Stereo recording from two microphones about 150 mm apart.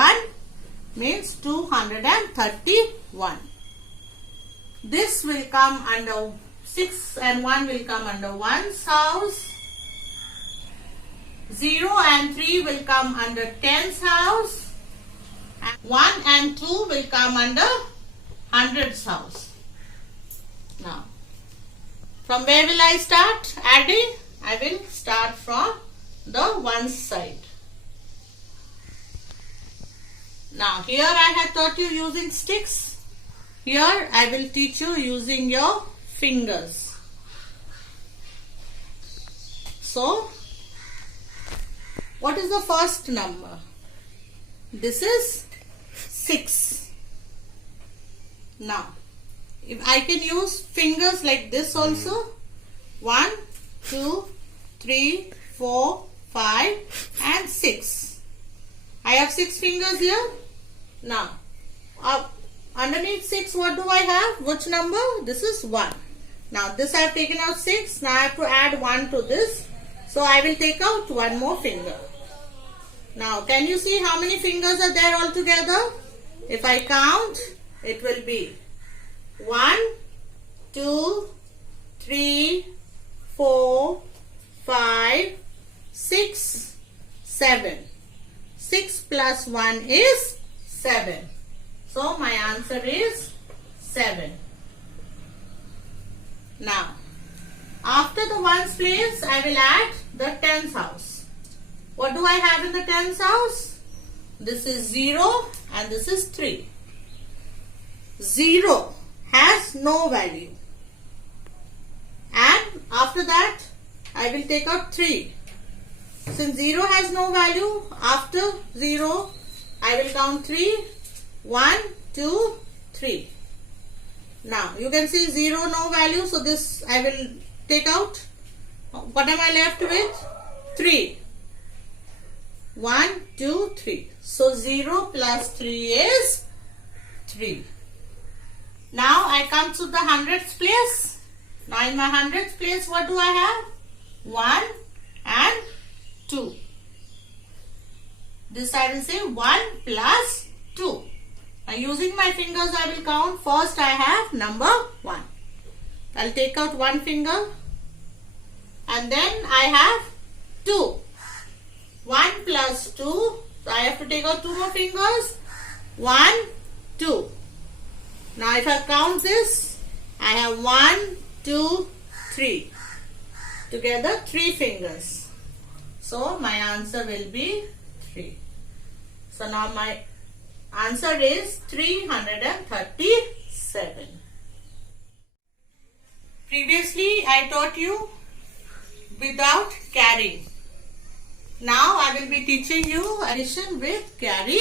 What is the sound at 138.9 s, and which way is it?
A woman's voice, 5° left (ahead or behind).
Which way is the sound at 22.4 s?
5° left (ahead or behind).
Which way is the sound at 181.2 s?
15° left (ahead or behind).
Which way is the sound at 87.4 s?
25° left (ahead or behind).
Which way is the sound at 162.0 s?
5° left (ahead or behind).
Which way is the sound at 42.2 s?
20° left (ahead or behind).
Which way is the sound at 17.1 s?
25° left (ahead or behind).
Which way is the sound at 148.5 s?
10° left (ahead or behind).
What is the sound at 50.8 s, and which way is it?
A woman's voice, 20° left (ahead or behind).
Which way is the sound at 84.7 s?
15° left (ahead or behind).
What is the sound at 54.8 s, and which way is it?
A child's voice, 20° left (ahead or behind).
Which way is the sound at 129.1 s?
25° left (ahead or behind).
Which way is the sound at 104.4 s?
35° left (ahead or behind).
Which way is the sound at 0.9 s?
20° left (ahead or behind).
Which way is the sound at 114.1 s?
20° left (ahead or behind).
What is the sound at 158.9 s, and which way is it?
A woman's voice, 5° left (ahead or behind).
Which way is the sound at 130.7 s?
25° left (ahead or behind).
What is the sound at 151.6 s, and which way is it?
A woman's voice, 10° left (ahead or behind).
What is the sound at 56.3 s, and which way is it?
A child's voice, 20° left (ahead or behind).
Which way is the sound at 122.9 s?
20° left (ahead or behind).